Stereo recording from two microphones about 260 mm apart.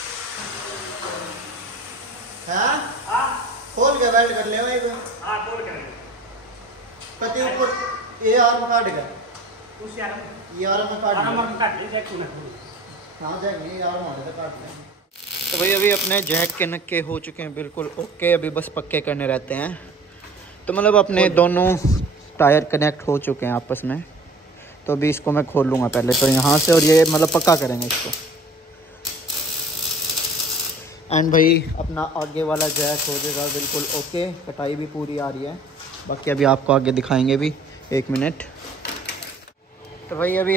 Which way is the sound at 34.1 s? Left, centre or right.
Left.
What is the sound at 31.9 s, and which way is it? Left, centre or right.
A man's voice, centre.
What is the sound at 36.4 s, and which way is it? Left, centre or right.
A man's voice, centre.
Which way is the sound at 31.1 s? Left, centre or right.
Left.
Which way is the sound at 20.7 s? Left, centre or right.
Centre.